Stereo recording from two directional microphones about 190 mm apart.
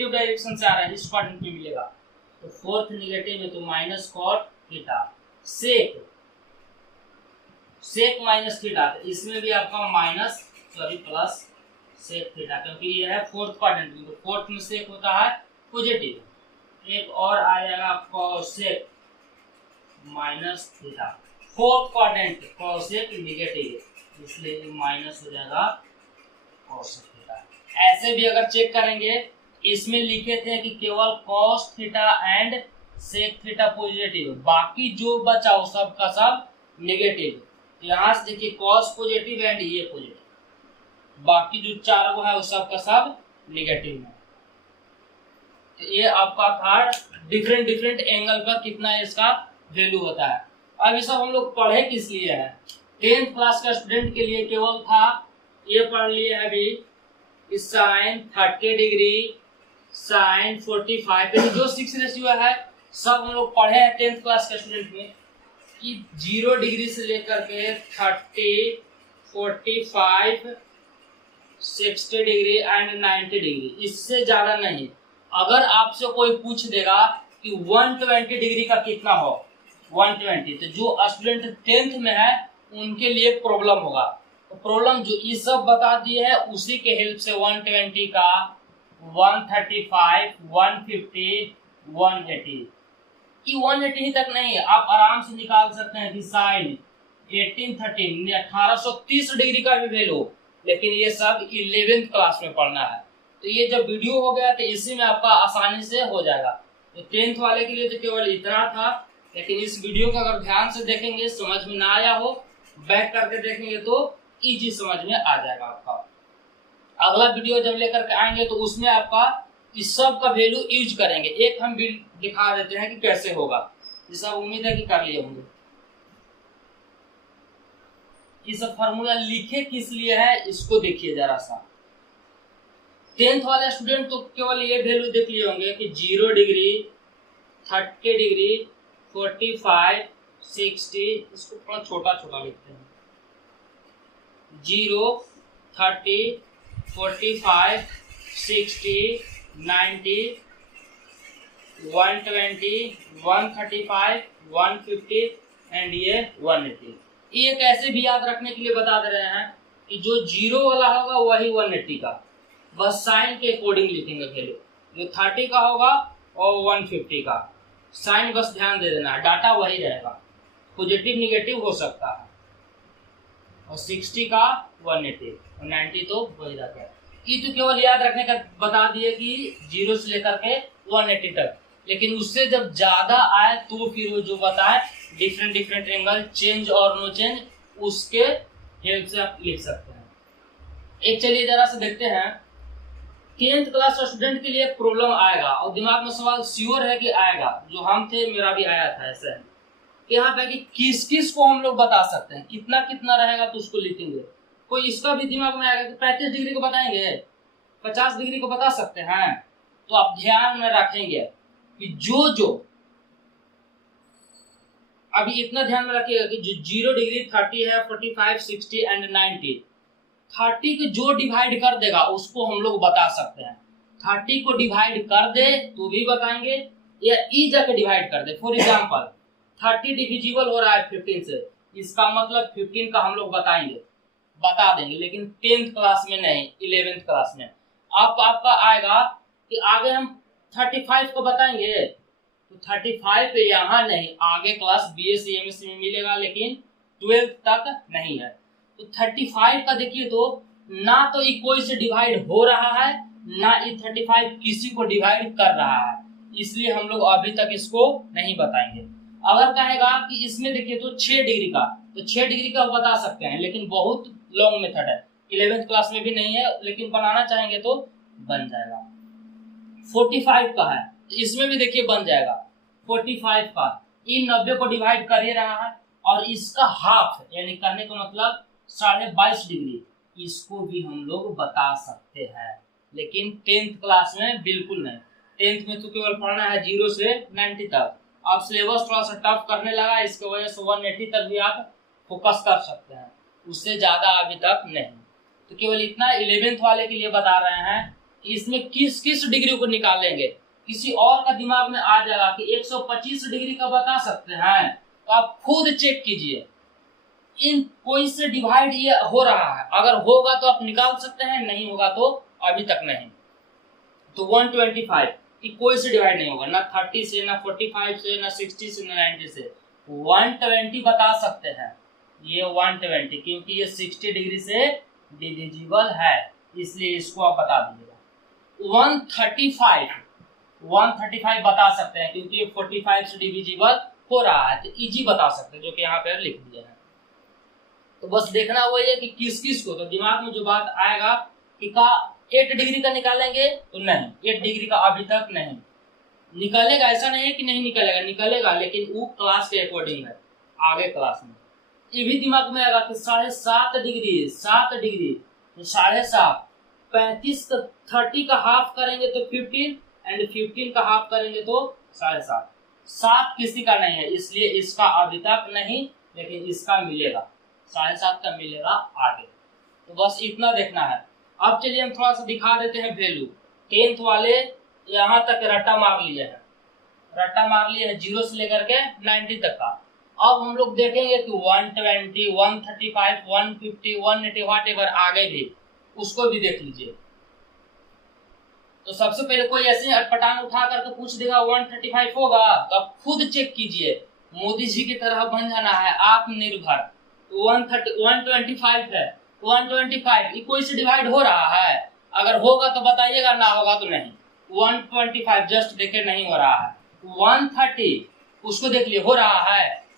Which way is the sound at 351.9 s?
15° right (ahead or behind).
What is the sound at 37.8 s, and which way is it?
A man's voice, 20° right (ahead or behind).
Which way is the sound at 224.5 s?
20° right (ahead or behind).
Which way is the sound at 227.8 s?
20° right (ahead or behind).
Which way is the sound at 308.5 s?
20° right (ahead or behind).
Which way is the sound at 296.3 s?
20° right (ahead or behind).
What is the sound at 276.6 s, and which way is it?
A man's voice, 15° right (ahead or behind).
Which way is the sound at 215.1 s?
25° right (ahead or behind).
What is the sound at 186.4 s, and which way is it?
Speech, 20° right (ahead or behind).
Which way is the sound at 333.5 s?
20° right (ahead or behind).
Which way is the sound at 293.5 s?
25° right (ahead or behind).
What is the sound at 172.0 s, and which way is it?
A man's voice, 15° right (ahead or behind).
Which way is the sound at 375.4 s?
20° right (ahead or behind).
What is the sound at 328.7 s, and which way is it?
Speech, 25° right (ahead or behind).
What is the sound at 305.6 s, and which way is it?
A man's voice, 20° right (ahead or behind).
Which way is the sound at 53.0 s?
20° right (ahead or behind).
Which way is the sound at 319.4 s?
20° right (ahead or behind).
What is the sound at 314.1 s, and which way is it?
A man's voice, 20° right (ahead or behind).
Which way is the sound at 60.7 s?
15° right (ahead or behind).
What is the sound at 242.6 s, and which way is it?
Speech, 15° right (ahead or behind).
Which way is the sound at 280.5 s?
5° right (ahead or behind).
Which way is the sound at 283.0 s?
20° right (ahead or behind).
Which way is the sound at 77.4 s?
20° right (ahead or behind).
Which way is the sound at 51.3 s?
25° right (ahead or behind).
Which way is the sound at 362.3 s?
20° right (ahead or behind).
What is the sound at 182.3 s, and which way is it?
Speech, 20° right (ahead or behind).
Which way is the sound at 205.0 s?
15° right (ahead or behind).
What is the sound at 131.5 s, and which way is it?
Speech, 15° right (ahead or behind).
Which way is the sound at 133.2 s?
20° right (ahead or behind).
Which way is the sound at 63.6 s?
20° right (ahead or behind).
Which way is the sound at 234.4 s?
25° right (ahead or behind).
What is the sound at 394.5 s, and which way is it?
A man's voice, 20° right (ahead or behind).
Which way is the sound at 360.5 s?
20° right (ahead or behind).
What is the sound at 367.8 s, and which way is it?
Speech, 20° right (ahead or behind).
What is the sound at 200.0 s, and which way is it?
Speech, 20° right (ahead or behind).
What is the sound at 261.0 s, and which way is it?
A man's voice, 25° right (ahead or behind).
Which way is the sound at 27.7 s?
25° right (ahead or behind).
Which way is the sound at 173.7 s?
15° right (ahead or behind).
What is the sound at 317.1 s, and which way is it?
A man's voice, 20° right (ahead or behind).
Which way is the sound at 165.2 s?
15° right (ahead or behind).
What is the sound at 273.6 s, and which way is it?
A man's voice, 15° right (ahead or behind).